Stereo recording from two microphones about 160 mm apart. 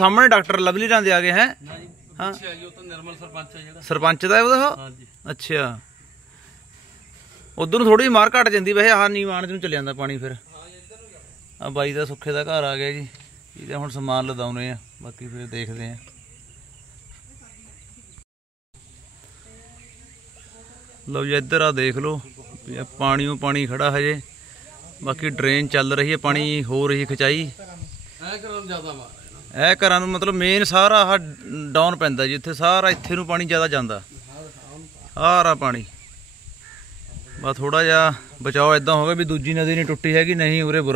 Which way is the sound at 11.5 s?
Centre (ahead or behind).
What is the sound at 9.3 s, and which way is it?
Speech, 10° right (ahead or behind).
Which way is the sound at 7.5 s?
5° left (ahead or behind).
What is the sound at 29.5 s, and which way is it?
Speech, 5° right (ahead or behind).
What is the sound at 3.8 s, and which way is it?
Speech, centre (ahead or behind).